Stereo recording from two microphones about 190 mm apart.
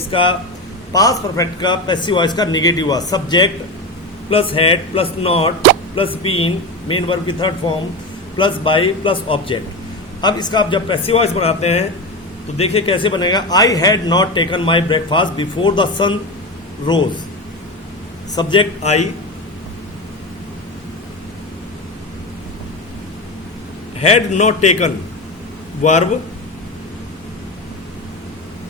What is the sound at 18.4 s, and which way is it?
A man's voice, 25° left (ahead or behind).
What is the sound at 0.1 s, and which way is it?
A man's voice, 25° left (ahead or behind).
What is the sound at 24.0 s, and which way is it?
A man's voice, 35° left (ahead or behind).